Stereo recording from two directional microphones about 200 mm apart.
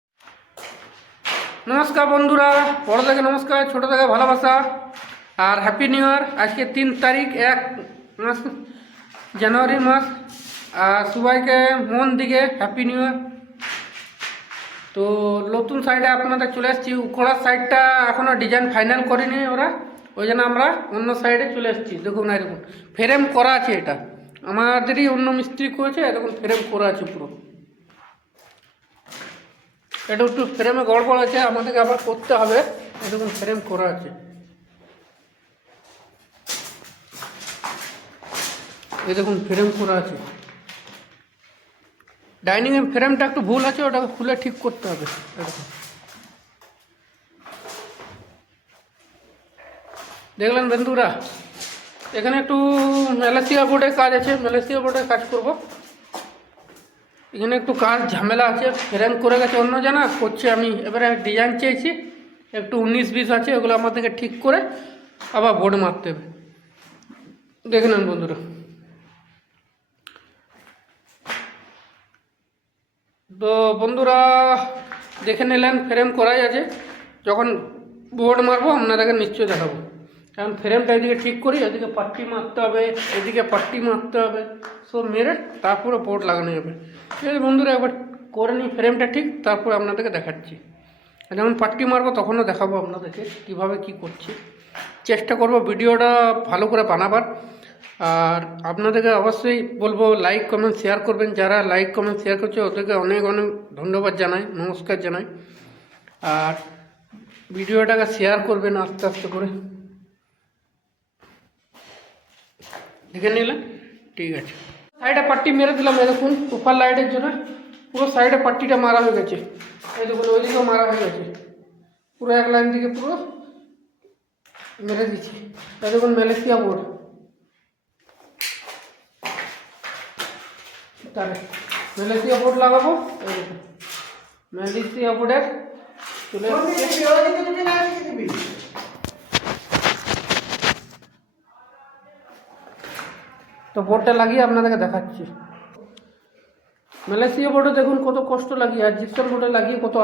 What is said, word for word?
नमस्कार बंधुरा बड़ो থেকে नमस्कार छोटो থেকে ভালোবাসা और हैप्पी न्यू ईयर। आज के तीन तारीख एक मास जनवरी मास और सुबह के मन दिखे हैप्पी न्यू ईयर। तो नतून साइडे अपन चले उखड़ा साइडटा एखोनो डिजाइन फाइनल करिनी ओरा ओई जন্য আমরা অন্য সাইডে চলে এসেছি। দেখুন না এরকম ফ্রেম করা আছে, এটা আমাদেরই অন্য মিস্ত্রি করেছে, এরকম ফ্রেম করা আছে পুরো। এটা একটু ফ্রেমে গড়বড় আছে, আমাদেরকে আবার করতে হবে। এরকম ফ্রেম করা আছে, এই দেখুন ফ্রেম করা আছে। ডাইনিং এর ফ্রেমটা একটু ভুল আছে, ওটাকে খুলে ঠিক করতে হবে। দেখলেন বন্ধুরা, এখানে একটু মালয়েশিয়া বোর্ডের কাজ আছে, মালয়েশিয়া বোর্ডের কাজ করব। এখানে একটু কাজ ঝামেলা আছে, ফ্রেম করে গেছে অন্য জানা করছে, আমি এবারে ডিজাইন চেয়েছি একটু উনিশ বিশ আছে, ওগুলো আমাদেরকে ঠিক করে আবার বোর্ড মারতে হবে। দেখে নেন বন্ধুরা, তো বন্ধুরা দেখে নিলেন ফ্রেম করাই আছে। যখন বোর্ড মারবো আপনাদেরকে নিশ্চয়ই দেখাবো। কারণ ফ্রেমটা এদিকে ঠিক করি, এদিকে পাট্টি মারতে হবে, এদিকে পাট্টি মারতে হবে, সব মেরে তারপরে বোর্ড লাগানো যাবে। ঠিক আছে বন্ধুরা, একবার করে নিই ফ্রেমটা ঠিক, তারপরে আপনাদেরকে দেখাচ্ছি। যেমন পাট্টি মারবো তখনও দেখাবো আপনাদেরকে কীভাবে কি করছি। চেষ্টা করব ভিডিওটা ভালো করে বানাবার। আর আপনাদেরকে অবশ্যই বলবো লাইক কমেন্ট শেয়ার করবেন। যারা লাইক কমেন্ট শেয়ার করছে ওদেরকে অনেক অনেক ধন্যবাদ জানাই, নমস্কার জানাই। আর ভিডিওটাকে শেয়ার করবেন আস্তে আস্তে করে। দেখে নিলেন, ঠিক আছে। সাইডে পাট্টি মেরে দিলাম, এই দেখুন সুপার লাইটের জন্য পুরো সাইডে পাট্টিটা মারা হয়ে গেছে। এই দেখুন ওইদিকেও মারা হয়ে গেছে, পুরো এক লাইন দিকে পুরো মেরে দিচ্ছি। এই দেখুন মালয়েশিয়া বোর্ড, তাহলে মালয়েশিয়া বোর্ড লাগাবো। এই দেখুন মালয়েশিয়া বোর্ডের চলে তো বোর্ডটা লাগিয়ে আপনাদেরকে দেখাচ্ছি। মালয়েশিয়া বোর্ডে দেখুন কত কষ্ট লাগিয়ে, আর জিপসাম বোর্ডে লাগিয়ে কত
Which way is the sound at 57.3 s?
Centre (ahead or behind).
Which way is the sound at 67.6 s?
5° right (ahead or behind).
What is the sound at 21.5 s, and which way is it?
A man's voice, 5° left (ahead or behind).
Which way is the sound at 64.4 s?
5° right (ahead or behind).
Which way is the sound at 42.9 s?
5° left (ahead or behind).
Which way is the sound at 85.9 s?
5° right (ahead or behind).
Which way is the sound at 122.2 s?
20° right (ahead or behind).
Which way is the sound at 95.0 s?
Centre (ahead or behind).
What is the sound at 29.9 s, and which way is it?
A man's voice, 10° right (ahead or behind).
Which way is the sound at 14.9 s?
Centre (ahead or behind).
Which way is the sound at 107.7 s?
Centre (ahead or behind).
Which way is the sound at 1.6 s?
Centre (ahead or behind).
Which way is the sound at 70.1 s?
5° right (ahead or behind).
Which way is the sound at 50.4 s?
5° right (ahead or behind).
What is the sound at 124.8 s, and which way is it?
Speech, 20° right (ahead or behind).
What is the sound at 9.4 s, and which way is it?
Speech, 5° right (ahead or behind).